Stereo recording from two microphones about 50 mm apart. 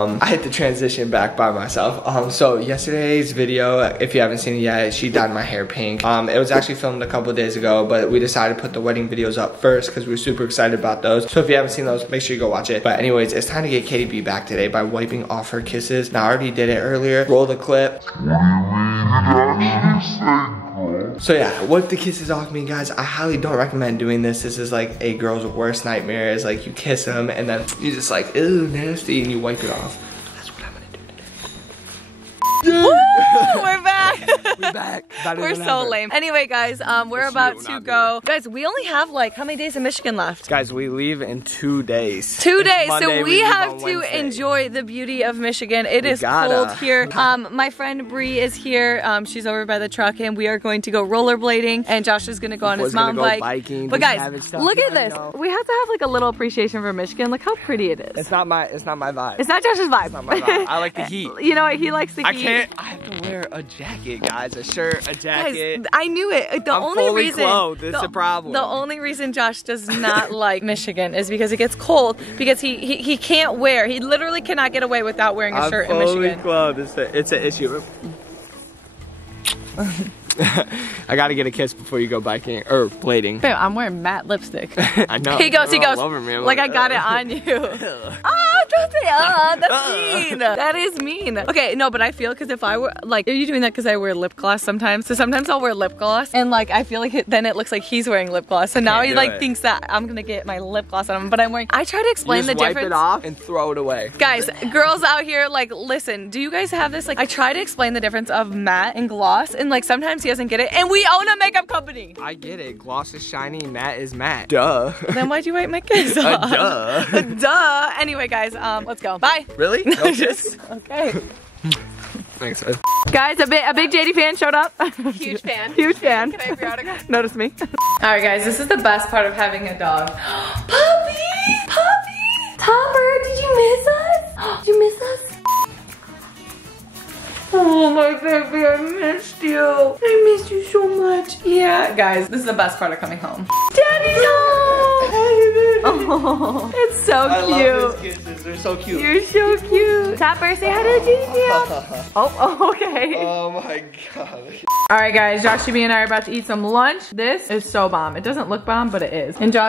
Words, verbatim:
Um, I hit the transition back by myself. Um, so yesterday's video, if you haven't seen it yet, she dyed my hair pink. Um, it was actually filmed a couple days ago, but we decided to put the wedding videos up first because we were super excited about those. So if you haven't seen those, make sure you go watch it. But anyways, it's time to get Katie B back today by wiping off her kisses. Now I already did it earlier. Roll the clip. So yeah, wipe the kisses off me, guys. I highly don't recommend doing this. This is like a girl's worst nightmare. Is like you kiss them and then you just like, ew, nasty, and you wipe it off. That's what I'm gonna do today. Woo, we're back. We're back. We're so lame. Anyway, guys, um, we're about to go. Guys, we only have like how many days in Michigan left? Guys, we leave in two days. Two days. Monday, so we, we have to Wednesday. Enjoy the beauty of Michigan. It we is gotta. cold here. Um, my friend Bree is here. Um, she's over by the truck, and we are going to go rollerblading. And Josh is going to go on his mountain bike. Biking, but guys, look at this. We have to have like a little appreciation for Michigan. Look how pretty it is. It's not my. It's not my vibe. It's not Josh's vibe. It's not my vibe. I like the heat. You know what? He likes the heat. I can't. I have to wear a jacket, guys. A shirt, a jacket. Guys, I knew it. The I'm only fully reason. Clothed. It's the, a problem. The only reason Josh does not like Michigan is because it gets cold. Because he he, he can't wear. He literally cannot get away without wearing a I'm shirt in Michigan. I'm fully clothed. It's a, it's an issue. I gotta get a kiss before you go biking or blading. Babe, I'm wearing matte lipstick. I know. He goes, he goes. Over me. Like, like I got uh, it on you. Oh, don't say ah. That's mean. That is mean. Okay, no, but I feel because if I were like, are you doing that because I wear lip gloss sometimes? So sometimes I'll wear lip gloss and like I feel like it, then it looks like he's wearing lip gloss. So now he like it. thinks that I'm gonna get my lip gloss on him, but I'm wearing. I try to explain you just the wipe difference. It off and throw it away. Guys, girls out here, like, listen. Do you guys have this? Like, I try to explain the difference of matte and gloss, and like sometimes he doesn't get it, and we own a makeup company. I get it. Gloss is shiny, matte is matte. Duh. Then why'd you wipe my kiss off? Uh, duh. Duh. Anyway, guys, um, let's go. Bye. Really? No just okay. Thanks. Guys, a big, a big J D fan showed up. Huge fan. Huge fan. Can I have your autograph? Notice me. All right, guys, this is the best part of having a dog. Puppy! Puppy! Topper, did you miss us? Did you miss us? Oh my baby, I missed you. I missed you so much. Yeah, guys, this is the best part of coming home. Daddy's home! Oh, it's so I cute. I love his kisses, they're so cute. You're so cute. Topper, say hi to J D. Oh, oh, okay. Oh my god. All right, guys, Josh, B, and I are about to eat some lunch. This is so bomb. It doesn't look bomb, but it is. And Josh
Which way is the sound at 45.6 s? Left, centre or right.
Centre.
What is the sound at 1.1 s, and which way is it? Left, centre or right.
Speech, centre.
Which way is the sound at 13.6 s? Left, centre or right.
Left.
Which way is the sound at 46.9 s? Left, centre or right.
Centre.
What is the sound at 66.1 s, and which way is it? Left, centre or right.
A woman's voice, centre.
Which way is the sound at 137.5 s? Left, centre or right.
Left.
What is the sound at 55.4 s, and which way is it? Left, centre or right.
Speech, left.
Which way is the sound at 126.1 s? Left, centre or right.
Left.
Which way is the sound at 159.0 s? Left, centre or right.
Left.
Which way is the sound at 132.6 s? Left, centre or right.
Left.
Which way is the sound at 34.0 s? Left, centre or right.
Centre.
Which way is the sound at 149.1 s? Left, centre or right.
Left.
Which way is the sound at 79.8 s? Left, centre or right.
Left.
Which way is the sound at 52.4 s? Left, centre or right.
Right.